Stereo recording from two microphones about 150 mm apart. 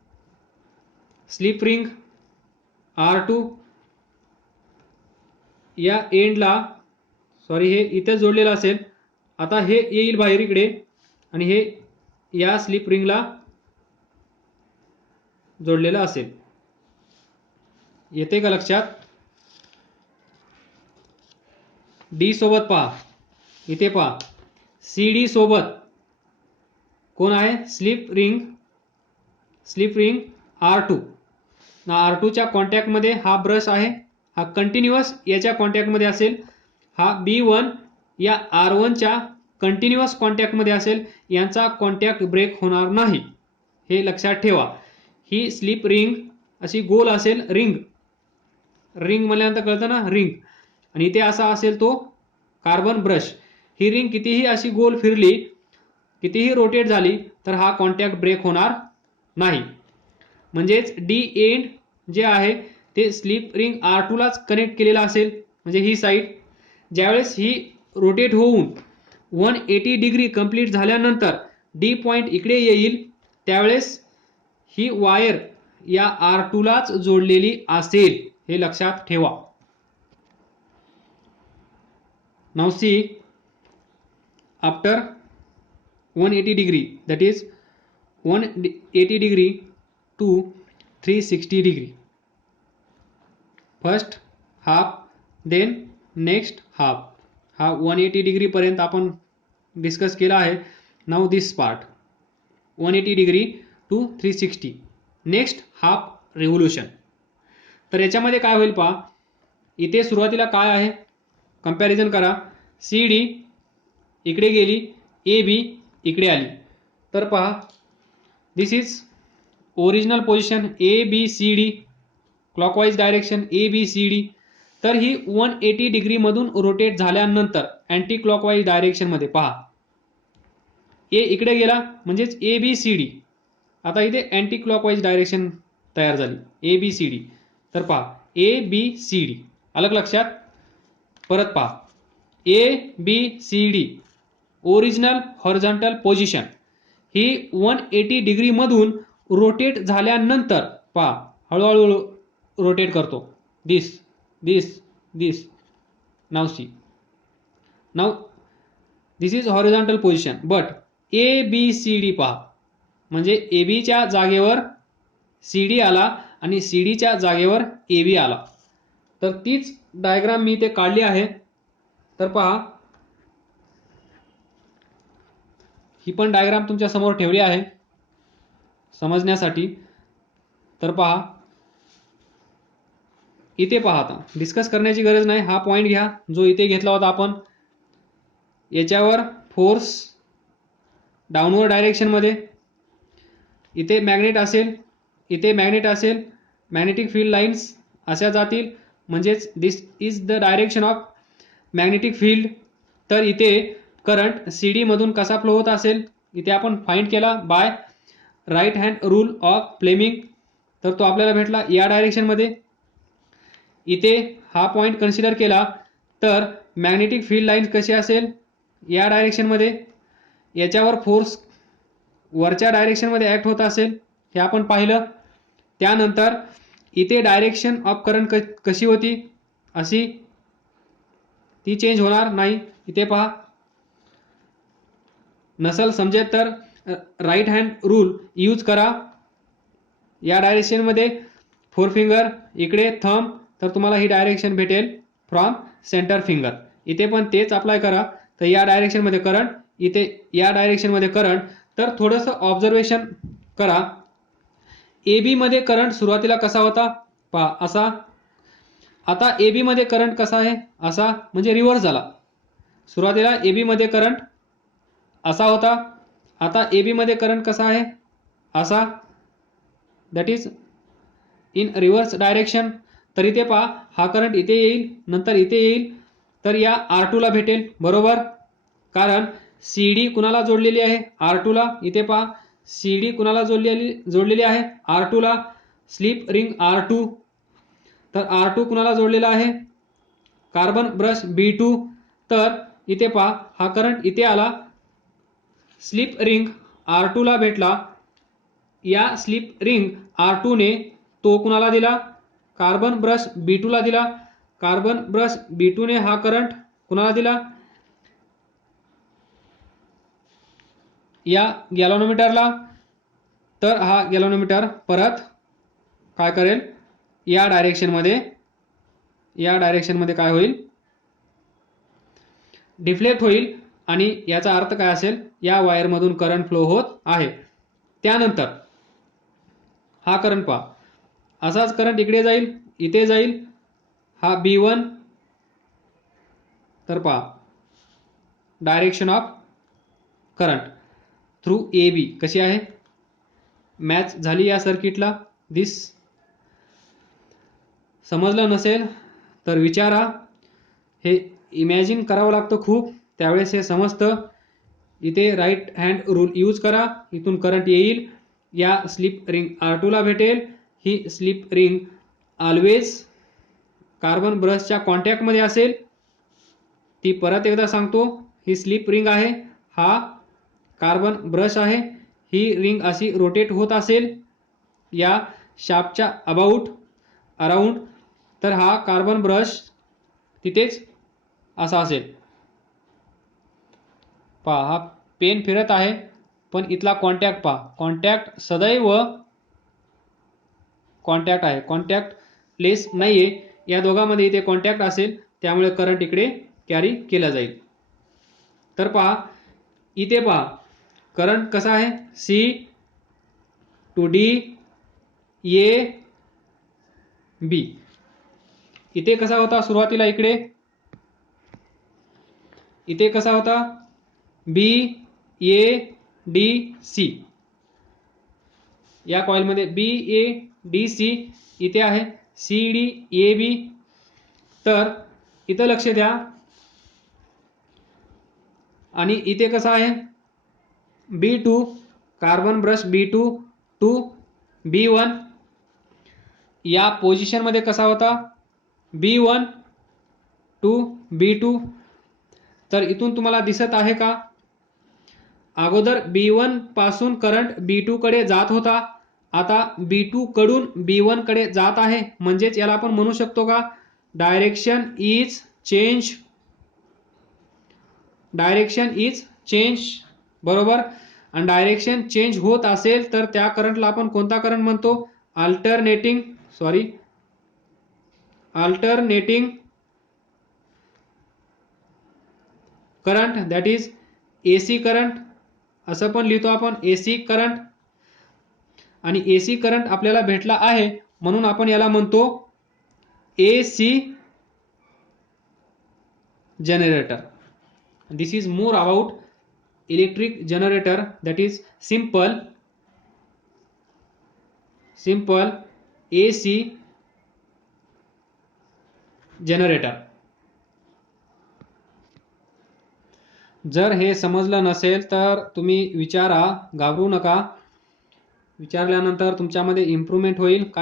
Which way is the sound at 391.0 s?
40° left (ahead or behind).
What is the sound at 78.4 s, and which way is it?
Speech, 55° left (ahead or behind).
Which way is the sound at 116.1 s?
45° left (ahead or behind).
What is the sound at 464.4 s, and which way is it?
Speech, 60° left (ahead or behind).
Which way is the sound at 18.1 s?
50° left (ahead or behind).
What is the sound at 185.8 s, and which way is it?
Speech, 55° left (ahead or behind).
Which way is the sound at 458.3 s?
50° left (ahead or behind).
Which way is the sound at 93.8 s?
65° left (ahead or behind).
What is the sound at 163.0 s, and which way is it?
Speech, 50° left (ahead or behind).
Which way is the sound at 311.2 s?
45° left (ahead or behind).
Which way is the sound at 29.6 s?
50° left (ahead or behind).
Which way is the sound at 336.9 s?
55° left (ahead or behind).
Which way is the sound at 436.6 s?
40° left (ahead or behind).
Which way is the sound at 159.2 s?
45° left (ahead or behind).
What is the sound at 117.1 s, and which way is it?
Speech, 30° left (ahead or behind).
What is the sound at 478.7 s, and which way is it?
Speech, 55° left (ahead or behind).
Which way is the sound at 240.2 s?
45° left (ahead or behind).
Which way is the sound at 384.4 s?
35° left (ahead or behind).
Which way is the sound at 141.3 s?
45° left (ahead or behind).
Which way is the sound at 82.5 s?
55° left (ahead or behind).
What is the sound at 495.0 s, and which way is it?
Speech, 50° left (ahead or behind).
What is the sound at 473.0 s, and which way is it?
Speech, 55° left (ahead or behind).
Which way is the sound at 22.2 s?
60° left (ahead or behind).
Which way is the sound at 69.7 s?
65° left (ahead or behind).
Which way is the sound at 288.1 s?
45° left (ahead or behind).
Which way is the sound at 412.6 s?
40° left (ahead or behind).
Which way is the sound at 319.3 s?
55° left (ahead or behind).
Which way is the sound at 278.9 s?
45° left (ahead or behind).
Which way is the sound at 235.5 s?
55° left (ahead or behind).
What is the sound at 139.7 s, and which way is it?
Speech, 45° left (ahead or behind).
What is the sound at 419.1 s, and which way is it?
Speech, 45° left (ahead or behind).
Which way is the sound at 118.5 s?
50° left (ahead or behind).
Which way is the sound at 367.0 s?
50° left (ahead or behind).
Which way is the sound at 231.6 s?
55° left (ahead or behind).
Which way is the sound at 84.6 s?
60° left (ahead or behind).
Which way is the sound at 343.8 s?
45° left (ahead or behind).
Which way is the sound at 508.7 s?
55° left (ahead or behind).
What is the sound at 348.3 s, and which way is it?
Speech, 45° left (ahead or behind).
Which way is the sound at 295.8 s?
50° left (ahead or behind).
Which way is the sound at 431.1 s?
55° left (ahead or behind).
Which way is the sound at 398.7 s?
55° left (ahead or behind).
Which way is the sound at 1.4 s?
60° left (ahead or behind).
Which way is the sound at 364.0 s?
50° left (ahead or behind).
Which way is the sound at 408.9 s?
45° left (ahead or behind).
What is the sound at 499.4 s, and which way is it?
Speech, 50° left (ahead or behind).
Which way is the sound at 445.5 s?
55° left (ahead or behind).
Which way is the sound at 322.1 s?
50° left (ahead or behind).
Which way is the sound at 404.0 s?
55° left (ahead or behind).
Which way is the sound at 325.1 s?
50° left (ahead or behind).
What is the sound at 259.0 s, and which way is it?
Speech, 40° left (ahead or behind).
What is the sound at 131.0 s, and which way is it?
Speech, 50° left (ahead or behind).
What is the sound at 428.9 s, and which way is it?
Speech, 50° left (ahead or behind).